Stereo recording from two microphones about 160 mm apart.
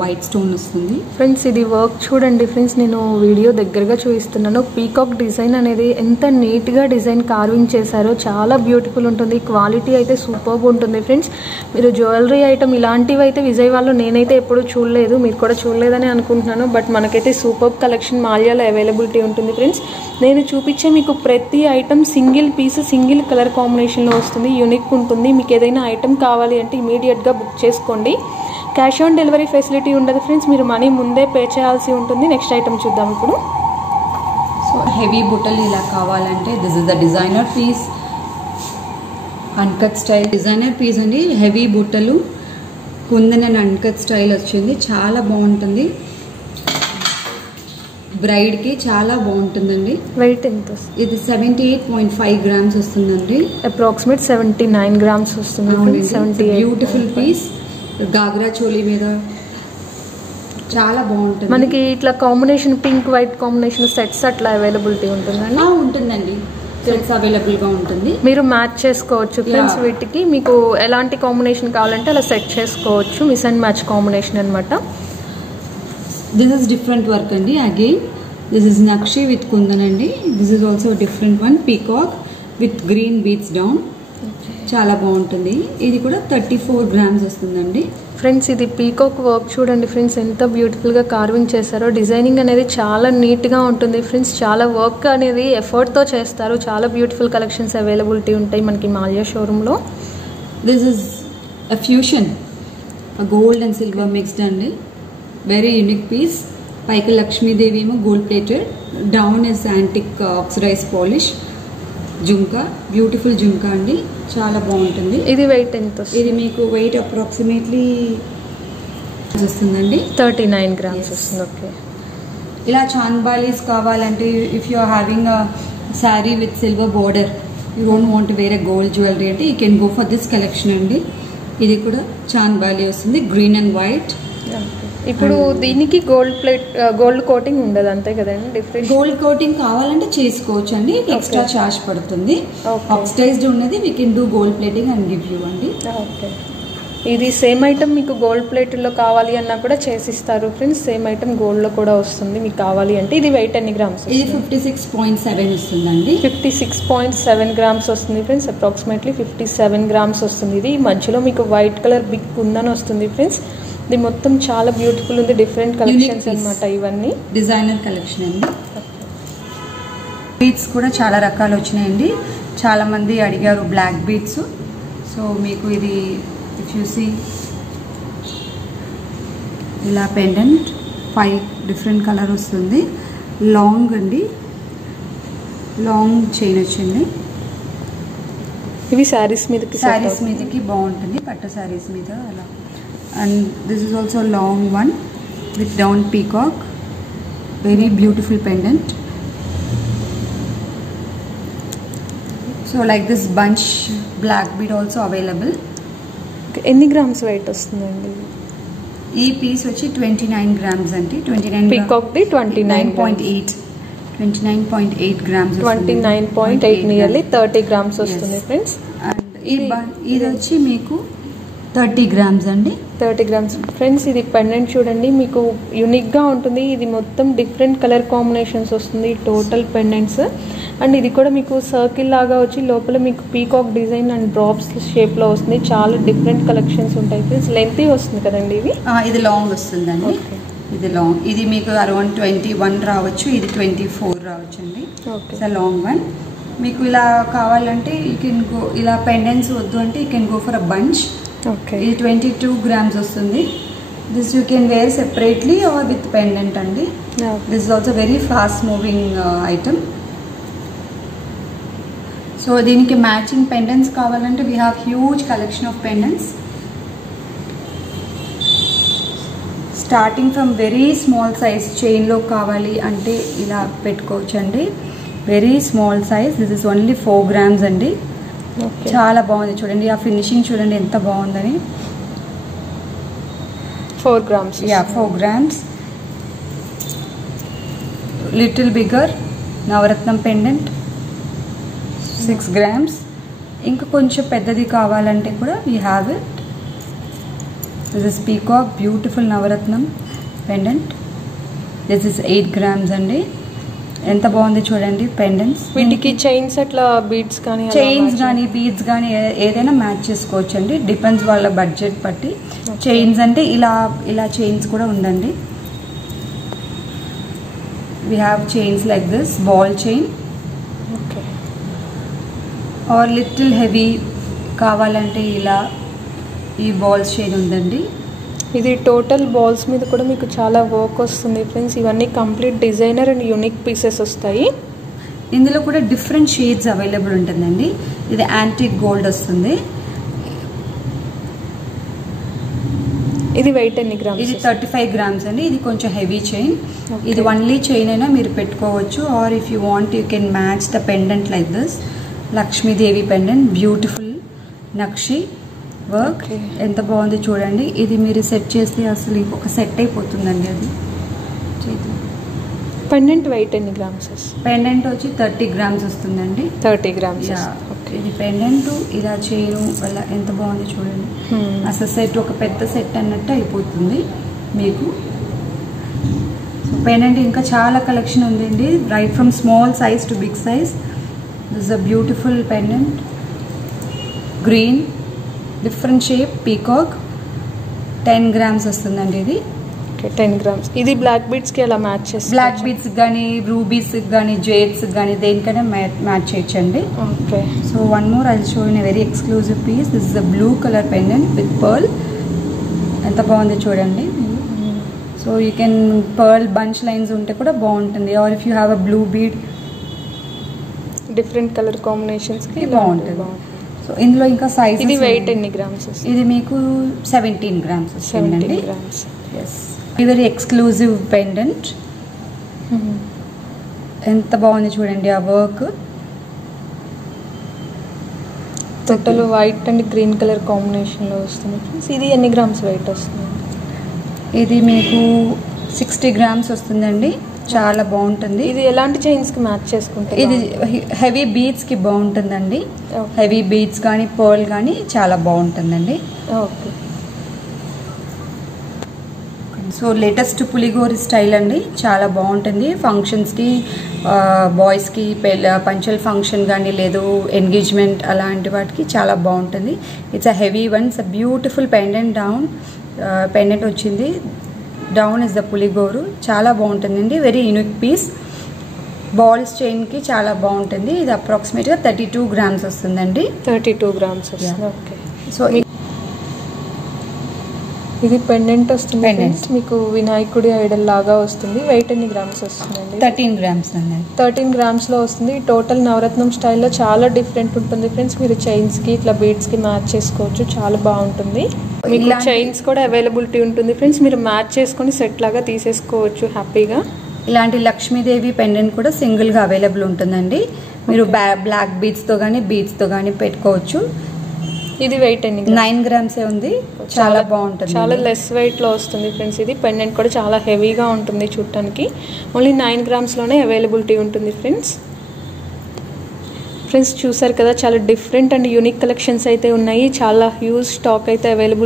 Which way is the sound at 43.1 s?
50° right (ahead or behind).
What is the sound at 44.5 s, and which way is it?
A woman's voice, 40° right (ahead or behind).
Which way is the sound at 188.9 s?
10° right (ahead or behind).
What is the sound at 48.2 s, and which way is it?
A woman's voice, 55° right (ahead or behind).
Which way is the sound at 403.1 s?
5° right (ahead or behind).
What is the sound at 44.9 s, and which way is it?
A woman's voice, 50° right (ahead or behind).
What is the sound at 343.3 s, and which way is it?
A woman's voice, 10° right (ahead or behind).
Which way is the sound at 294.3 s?
5° right (ahead or behind).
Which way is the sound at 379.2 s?
5° right (ahead or behind).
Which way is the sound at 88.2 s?
5° right (ahead or behind).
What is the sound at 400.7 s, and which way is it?
A woman's voice, centre (ahead or behind).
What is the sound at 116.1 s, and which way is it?
Speech, 35° right (ahead or behind).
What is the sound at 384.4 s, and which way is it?
Speech, centre (ahead or behind).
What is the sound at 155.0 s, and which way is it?
A woman's voice, 40° right (ahead or behind).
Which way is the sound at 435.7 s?
Centre (ahead or behind).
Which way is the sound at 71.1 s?
10° right (ahead or behind).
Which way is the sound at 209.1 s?
10° right (ahead or behind).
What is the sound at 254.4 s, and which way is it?
A woman's voice, 15° right (ahead or behind).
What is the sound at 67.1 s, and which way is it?
A woman's voice, 35° right (ahead or behind).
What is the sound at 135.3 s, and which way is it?
A woman's voice, 5° right (ahead or behind).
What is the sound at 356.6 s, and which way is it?
A woman's voice, 5° right (ahead or behind).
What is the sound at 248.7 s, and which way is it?
A woman's voice, 5° right (ahead or behind).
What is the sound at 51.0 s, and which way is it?
A woman's voice, 35° right (ahead or behind).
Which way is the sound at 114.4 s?
30° right (ahead or behind).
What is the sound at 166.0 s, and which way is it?
A woman's voice, 10° right (ahead or behind).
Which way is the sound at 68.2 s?
10° right (ahead or behind).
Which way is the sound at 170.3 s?
5° right (ahead or behind).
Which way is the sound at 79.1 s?
50° right (ahead or behind).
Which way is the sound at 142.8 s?
40° right (ahead or behind).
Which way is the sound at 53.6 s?
10° right (ahead or behind).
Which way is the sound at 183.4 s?
15° right (ahead or behind).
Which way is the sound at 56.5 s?
50° right (ahead or behind).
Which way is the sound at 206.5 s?
15° right (ahead or behind).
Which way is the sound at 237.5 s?
10° right (ahead or behind).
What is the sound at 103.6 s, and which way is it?
A woman's voice, 45° right (ahead or behind).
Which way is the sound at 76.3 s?
30° right (ahead or behind).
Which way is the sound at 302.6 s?
5° right (ahead or behind).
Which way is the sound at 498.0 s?
Centre (ahead or behind).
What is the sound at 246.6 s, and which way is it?
A woman's voice, 5° right (ahead or behind).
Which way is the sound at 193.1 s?
10° right (ahead or behind).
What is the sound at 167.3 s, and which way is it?
A woman's voice, 50° right (ahead or behind).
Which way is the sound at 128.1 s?
45° right (ahead or behind).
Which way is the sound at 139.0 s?
40° right (ahead or behind).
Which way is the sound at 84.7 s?
50° right (ahead or behind).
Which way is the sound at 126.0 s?
40° right (ahead or behind).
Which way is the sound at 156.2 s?
10° right (ahead or behind).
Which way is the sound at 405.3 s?
10° right (ahead or behind).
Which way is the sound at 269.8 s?
5° right (ahead or behind).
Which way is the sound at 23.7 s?
5° right (ahead or behind).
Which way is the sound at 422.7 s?
Centre (ahead or behind).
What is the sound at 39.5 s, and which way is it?
A woman's voice, 40° right (ahead or behind).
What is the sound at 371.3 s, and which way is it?
A woman's voice, 10° right (ahead or behind).